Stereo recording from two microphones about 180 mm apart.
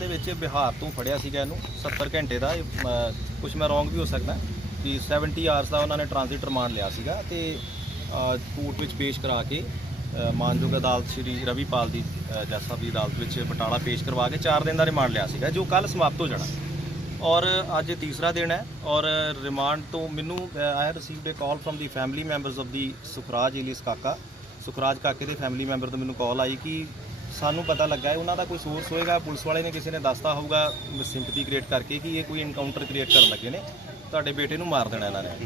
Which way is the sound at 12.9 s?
5° left (ahead or behind).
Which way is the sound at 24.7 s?
15° right (ahead or behind).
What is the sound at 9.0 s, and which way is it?
Speech, 25° right (ahead or behind).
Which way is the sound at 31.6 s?
10° right (ahead or behind).